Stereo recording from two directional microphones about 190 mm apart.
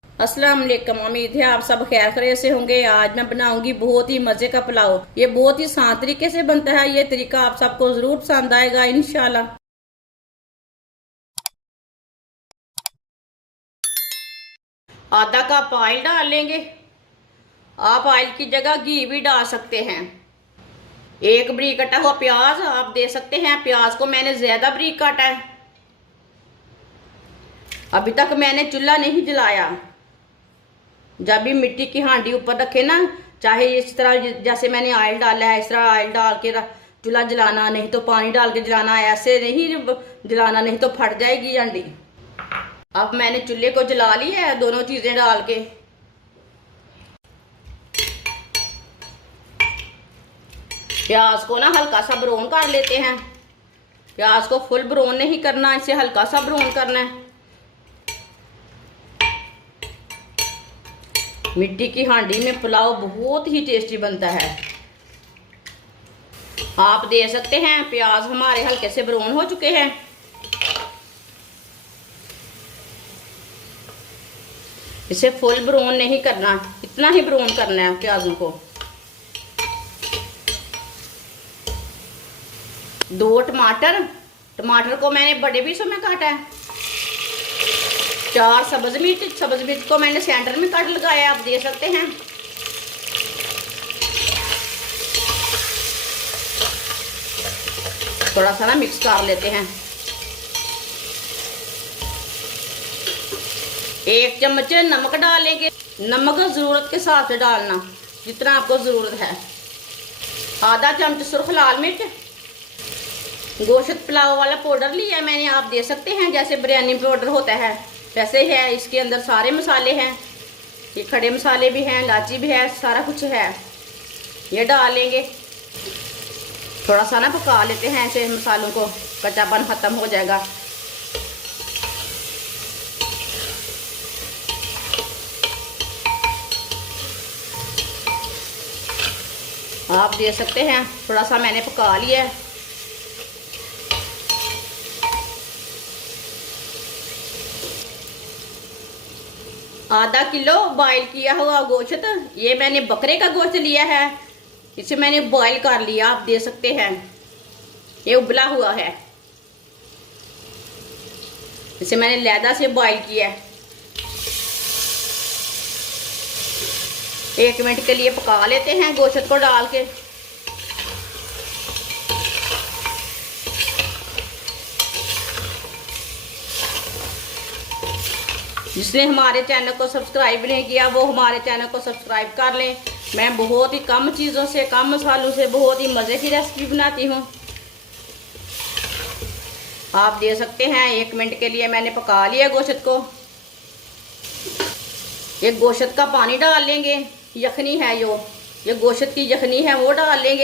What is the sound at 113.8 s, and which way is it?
A woman's voice, 55° left (ahead or behind).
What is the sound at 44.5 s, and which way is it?
A woman's voice, 50° left (ahead or behind).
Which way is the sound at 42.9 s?
55° left (ahead or behind).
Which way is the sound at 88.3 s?
55° left (ahead or behind).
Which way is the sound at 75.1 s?
45° left (ahead or behind).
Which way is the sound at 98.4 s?
50° left (ahead or behind).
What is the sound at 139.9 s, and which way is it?
A woman's voice, 45° left (ahead or behind).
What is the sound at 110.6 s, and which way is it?
Speech, 55° left (ahead or behind).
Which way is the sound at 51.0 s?
45° left (ahead or behind).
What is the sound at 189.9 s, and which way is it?
Speech, 50° left (ahead or behind).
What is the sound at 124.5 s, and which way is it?
A woman's voice, 55° left (ahead or behind).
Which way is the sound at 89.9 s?
50° left (ahead or behind).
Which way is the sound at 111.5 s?
55° left (ahead or behind).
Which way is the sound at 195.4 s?
55° left (ahead or behind).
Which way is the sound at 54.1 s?
50° left (ahead or behind).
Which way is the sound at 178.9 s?
55° left (ahead or behind).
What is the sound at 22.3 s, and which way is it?
A woman's voice, 55° left (ahead or behind).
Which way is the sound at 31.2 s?
50° left (ahead or behind).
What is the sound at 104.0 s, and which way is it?
Speech, 55° left (ahead or behind).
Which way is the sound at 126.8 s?
50° left (ahead or behind).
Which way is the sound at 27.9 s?
55° left (ahead or behind).